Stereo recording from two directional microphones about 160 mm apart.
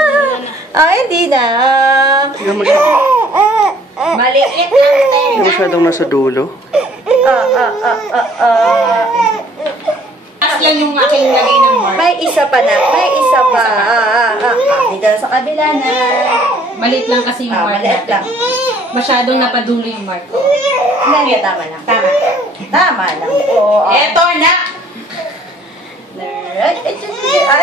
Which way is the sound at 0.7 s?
20° right (ahead or behind).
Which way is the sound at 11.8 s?
5° right (ahead or behind).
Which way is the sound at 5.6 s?
20° left (ahead or behind).